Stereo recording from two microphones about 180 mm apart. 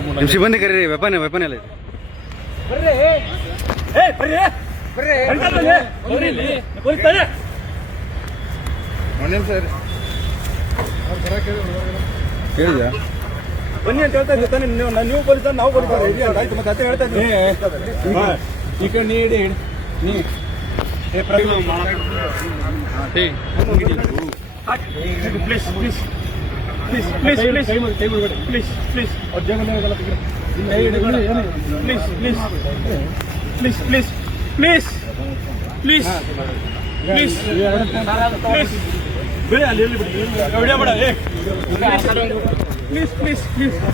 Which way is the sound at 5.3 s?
15° right (ahead or behind).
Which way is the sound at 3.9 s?
5° right (ahead or behind).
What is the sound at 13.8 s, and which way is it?
Speech, 15° right (ahead or behind).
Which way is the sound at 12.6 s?
90° right.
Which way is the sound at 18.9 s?
30° right (ahead or behind).